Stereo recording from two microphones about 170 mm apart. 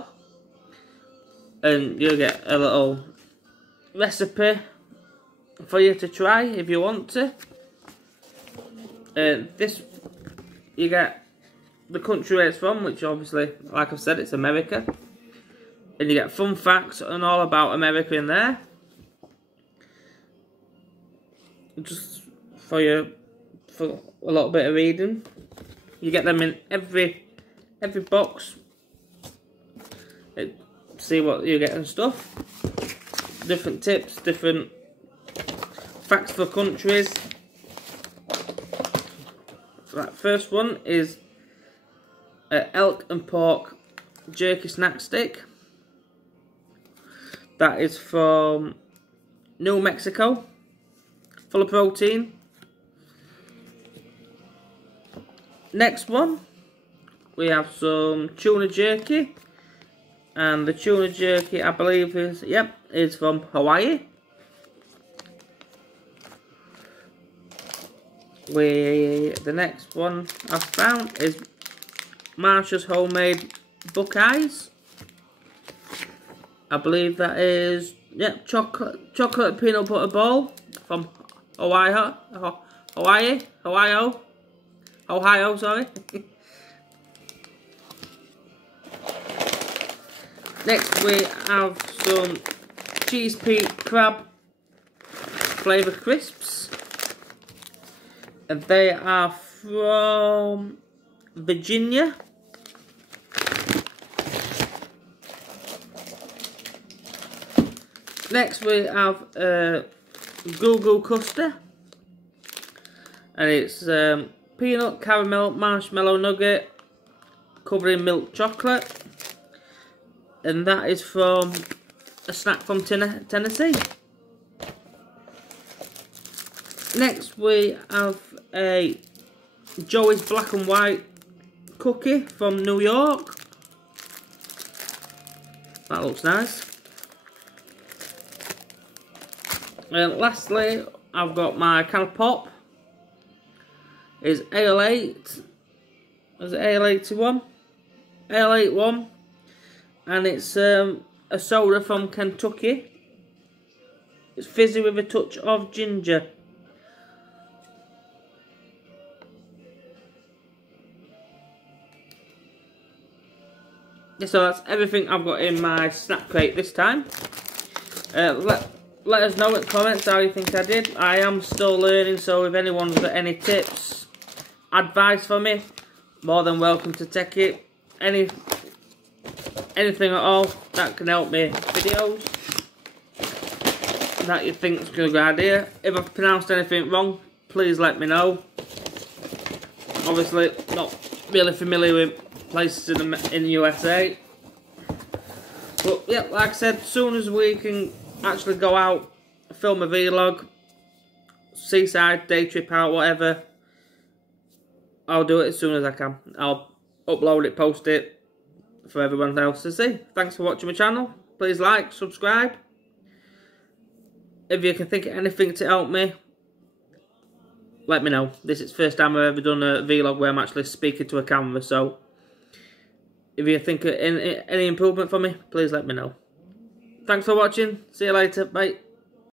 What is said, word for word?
and you'll get a little recipe for you to try if you want to. And this, you get the country where it's from, which obviously, like I've said, it's America. And you get fun facts and all about America in there. Just for you, for a little bit of reading. You get them in every every box. It, see what you get and stuff. Different tips, different facts for countries. Right, first one is uh, elk and pork jerky snack stick. That is from New Mexico. Full of protein. Next one, we have some tuna jerky. And the tuna jerky, I believe, is, yep, is from Hawaii. We, the next one I've found is Marsha's Homemade Buckeyes. I believe that is, yep, chocolate, chocolate peanut butter bowl from Hawaii, Hawaii, Ohio, Ohio, sorry. Next we have some Cheese Peak Crab Flavour Crisps. And they are from Virginia. Next we have uh, Goo Goo Custard. And it's um, peanut, caramel, marshmallow nugget covered in milk chocolate. And that is from a snack from ten Tennessee. Next we have a Joey's Black and White cookie from New York. That looks nice. And lastly, I've got my can of pop. Is A L eight. Is it A L eighty-one? A L eighty-one. And it's um, a soda from Kentucky. It's fizzy with a touch of ginger. So that's everything I've got in my snack crate this time. Uh, let, let us know in the comments how you think I did. I am still learning, so if anyone's got any tips, advice for me, more than welcome to take it. Any anything at all that can help me videos that you think is a good idea. If I've pronounced anything wrong, please let me know. Obviously, not really familiar with places in the, in the U S A. But yeah, like I said, as soon as we can actually go out, film a vlog, seaside, day trip out, whatever, I'll do it as soon as I can. I'll upload it, post it for everyone else to see. Thanks for watching my channel. Please like, subscribe. If you can think of anything to help me, let me know. This is the first time I've ever done a vlog where I'm actually speaking to a camera, so if you think of any, any improvement for me, please let me know. Thanks for watching. See you later. Bye.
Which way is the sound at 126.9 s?
Centre (ahead or behind).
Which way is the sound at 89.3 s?
40° right (ahead or behind).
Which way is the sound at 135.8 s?
Centre (ahead or behind).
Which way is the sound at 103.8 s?
45° right (ahead or behind).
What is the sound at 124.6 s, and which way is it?
Music, 35° right (ahead or behind).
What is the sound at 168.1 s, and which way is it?
Speech, centre (ahead or behind).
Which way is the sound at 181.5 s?
35° right (ahead or behind).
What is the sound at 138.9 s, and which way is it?
Crumpling, 20° left (ahead or behind).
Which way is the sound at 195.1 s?
35° right (ahead or behind).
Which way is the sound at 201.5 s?
Centre (ahead or behind).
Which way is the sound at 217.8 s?
Centre (ahead or behind).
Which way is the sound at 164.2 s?
Centre (ahead or behind).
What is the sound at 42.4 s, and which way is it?
Speech, 5° left (ahead or behind).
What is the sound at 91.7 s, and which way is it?
Crumpling, centre (ahead or behind).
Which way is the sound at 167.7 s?
25° right (ahead or behind).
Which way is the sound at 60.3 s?
Centre (ahead or behind).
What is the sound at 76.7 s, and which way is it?
Speech, centre (ahead or behind).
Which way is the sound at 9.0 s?
5° right (ahead or behind).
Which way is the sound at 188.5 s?
40° right (ahead or behind).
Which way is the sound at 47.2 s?
Centre (ahead or behind).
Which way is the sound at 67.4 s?
45° right (ahead or behind).